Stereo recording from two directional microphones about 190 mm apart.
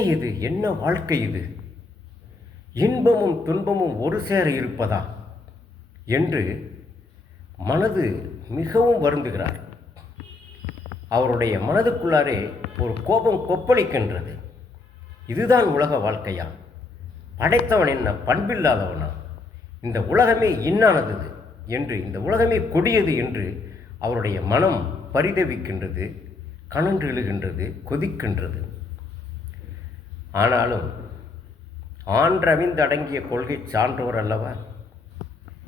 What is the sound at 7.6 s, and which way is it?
Speech, 15° right (ahead or behind).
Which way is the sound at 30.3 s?
15° right (ahead or behind).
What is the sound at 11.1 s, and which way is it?
Speech, 20° right (ahead or behind).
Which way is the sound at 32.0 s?
15° right (ahead or behind).